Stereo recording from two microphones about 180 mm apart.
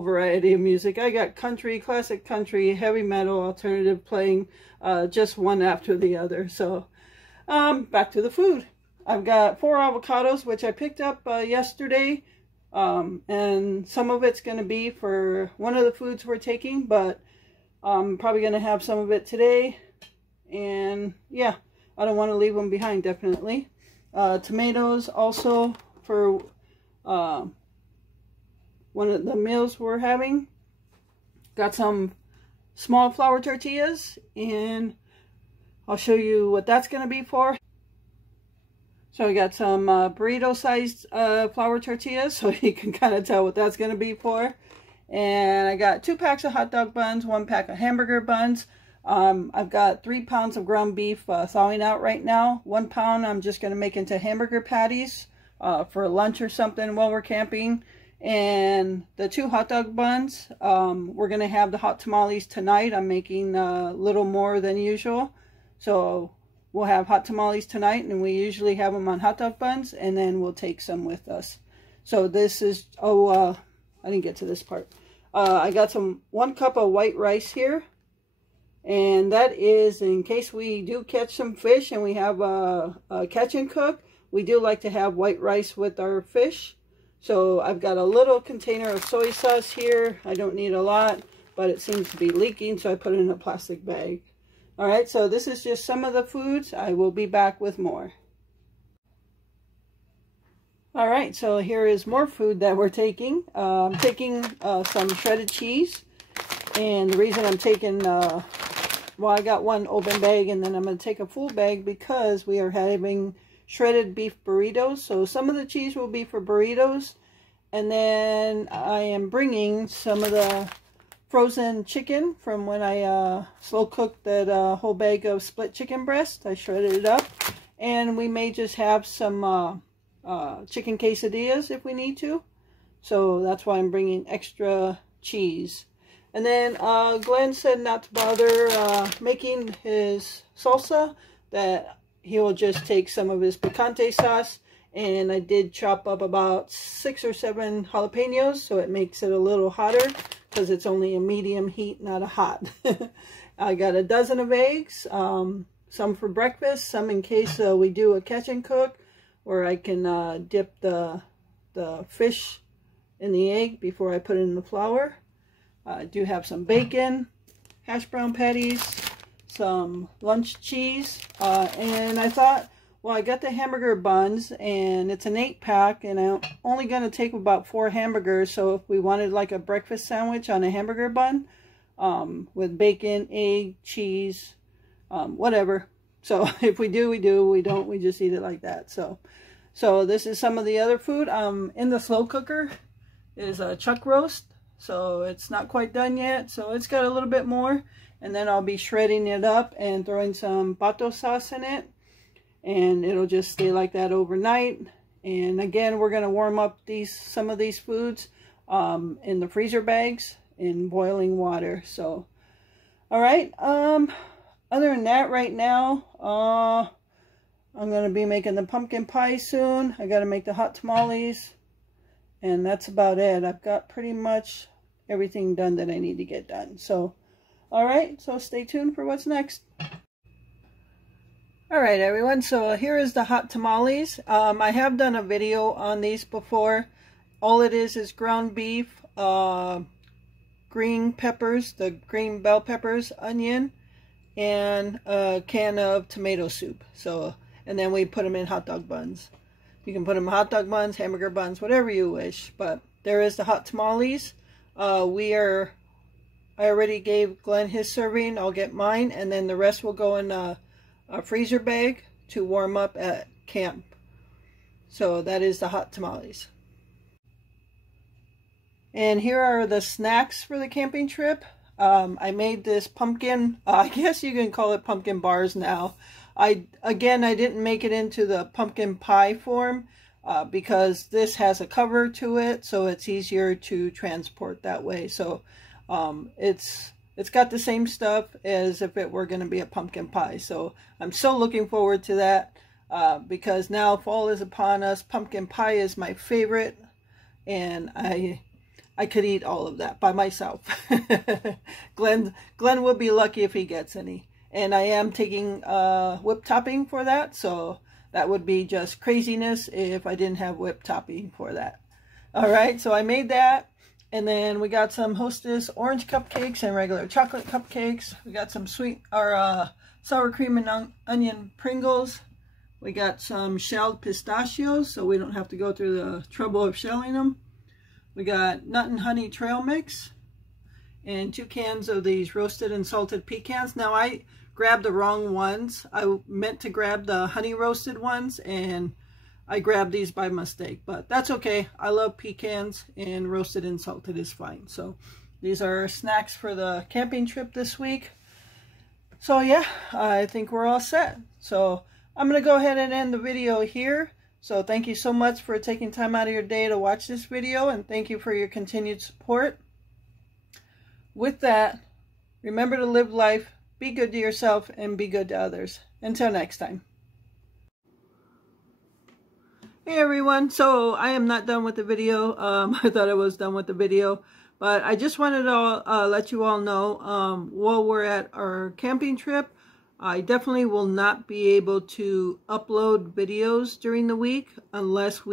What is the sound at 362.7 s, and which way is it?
Speech, 5° right (ahead or behind).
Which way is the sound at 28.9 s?
10° right (ahead or behind).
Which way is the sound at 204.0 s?
5° right (ahead or behind).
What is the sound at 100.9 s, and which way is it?
Speech, centre (ahead or behind).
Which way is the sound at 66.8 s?
10° right (ahead or behind).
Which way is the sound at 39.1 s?
10° right (ahead or behind).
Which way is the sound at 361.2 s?
5° right (ahead or behind).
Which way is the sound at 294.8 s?
5° right (ahead or behind).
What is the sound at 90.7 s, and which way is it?
Speech, 10° right (ahead or behind).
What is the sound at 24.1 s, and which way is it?
Speech, 20° right (ahead or behind).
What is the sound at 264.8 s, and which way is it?
Speech, centre (ahead or behind).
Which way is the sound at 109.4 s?
10° right (ahead or behind).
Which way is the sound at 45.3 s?
Centre (ahead or behind).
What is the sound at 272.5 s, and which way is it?
Speech, centre (ahead or behind).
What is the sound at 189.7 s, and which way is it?
Speech, 5° right (ahead or behind).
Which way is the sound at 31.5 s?
10° right (ahead or behind).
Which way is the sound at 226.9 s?
20° right (ahead or behind).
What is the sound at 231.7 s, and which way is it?
Speech, centre (ahead or behind).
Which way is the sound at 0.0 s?
Centre (ahead or behind).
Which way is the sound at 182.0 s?
10° right (ahead or behind).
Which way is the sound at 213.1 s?
15° right (ahead or behind).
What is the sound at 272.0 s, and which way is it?
Speech, 10° right (ahead or behind).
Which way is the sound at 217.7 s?
15° right (ahead or behind).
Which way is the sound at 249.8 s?
Centre (ahead or behind).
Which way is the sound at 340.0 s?
5° right (ahead or behind).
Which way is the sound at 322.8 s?
5° left (ahead or behind).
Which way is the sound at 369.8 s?
5° right (ahead or behind).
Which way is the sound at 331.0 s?
Centre (ahead or behind).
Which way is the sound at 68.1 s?
5° right (ahead or behind).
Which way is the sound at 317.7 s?
10° right (ahead or behind).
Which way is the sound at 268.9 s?
Centre (ahead or behind).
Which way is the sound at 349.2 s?
10° right (ahead or behind).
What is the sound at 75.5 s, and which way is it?
Speech, 5° right (ahead or behind).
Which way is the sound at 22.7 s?
10° right (ahead or behind).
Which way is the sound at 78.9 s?
10° right (ahead or behind).